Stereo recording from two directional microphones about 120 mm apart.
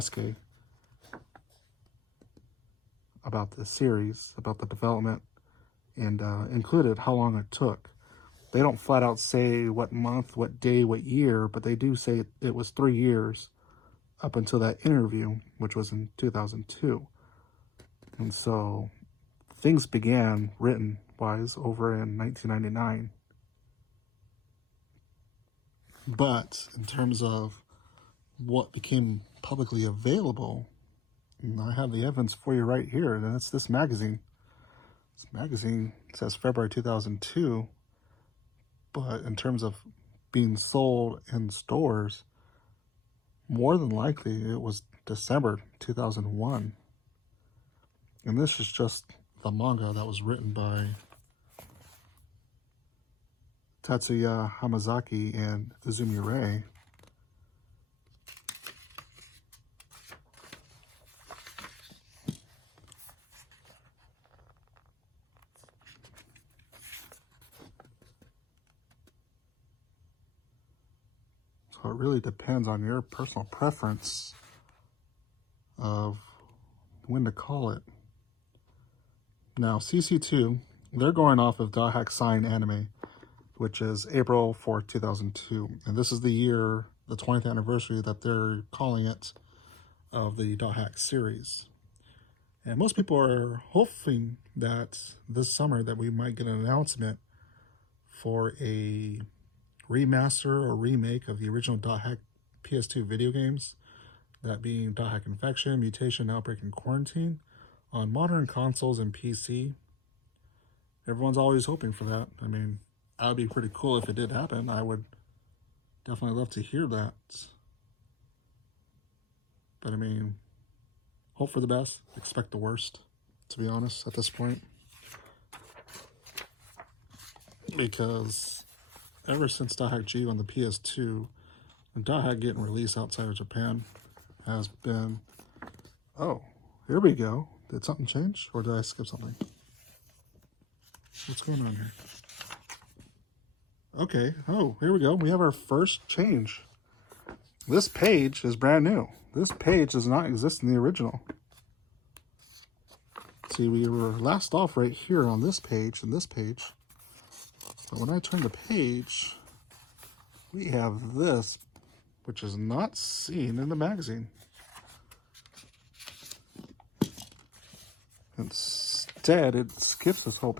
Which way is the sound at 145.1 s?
50° left (ahead or behind).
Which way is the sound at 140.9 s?
5° right (ahead or behind).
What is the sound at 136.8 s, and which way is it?
Speech, 30° left (ahead or behind).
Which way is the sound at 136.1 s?
15° left (ahead or behind).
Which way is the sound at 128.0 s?
50° left (ahead or behind).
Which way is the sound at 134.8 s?
25° left (ahead or behind).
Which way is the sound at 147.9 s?
10° left (ahead or behind).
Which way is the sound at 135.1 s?
25° right (ahead or behind).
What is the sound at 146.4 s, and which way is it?
Speech, 5° left (ahead or behind).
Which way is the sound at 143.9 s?
90° left.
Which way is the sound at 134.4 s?
45° left (ahead or behind).